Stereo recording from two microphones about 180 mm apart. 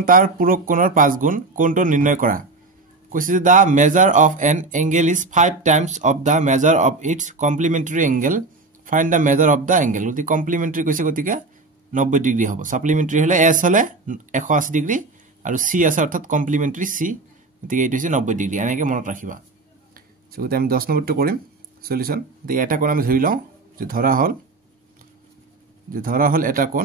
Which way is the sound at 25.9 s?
50° right (ahead or behind).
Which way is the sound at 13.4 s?
45° right (ahead or behind).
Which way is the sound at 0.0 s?
50° right (ahead or behind).